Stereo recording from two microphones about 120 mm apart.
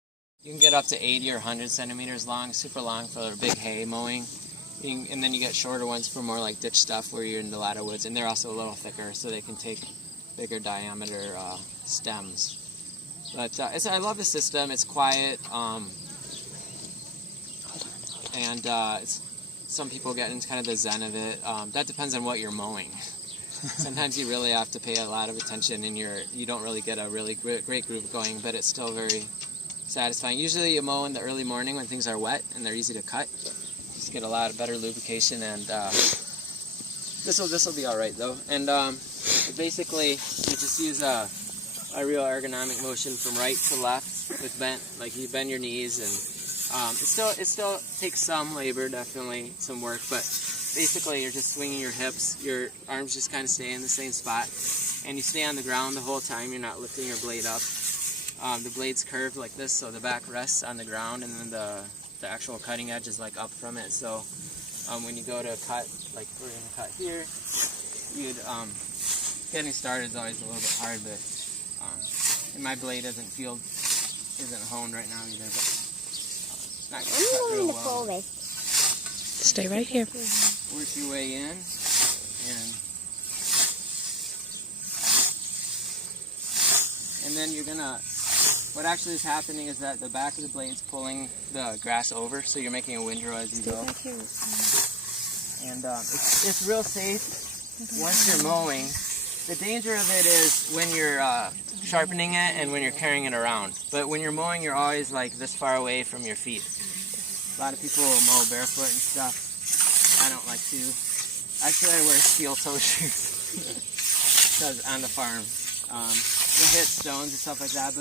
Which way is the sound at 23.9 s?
30° right (ahead or behind).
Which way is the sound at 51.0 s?
15° left (ahead or behind).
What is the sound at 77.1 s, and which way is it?
Speech, 5° right (ahead or behind).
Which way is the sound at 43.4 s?
10° left (ahead or behind).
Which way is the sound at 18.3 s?
30° right (ahead or behind).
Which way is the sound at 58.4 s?
5° left (ahead or behind).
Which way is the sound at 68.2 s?
10° right (ahead or behind).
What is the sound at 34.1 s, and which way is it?
Speech, 15° right (ahead or behind).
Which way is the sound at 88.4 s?
20° right (ahead or behind).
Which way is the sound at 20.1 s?
30° right (ahead or behind).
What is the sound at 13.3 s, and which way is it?
Speech, 30° right (ahead or behind).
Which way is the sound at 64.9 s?
5° right (ahead or behind).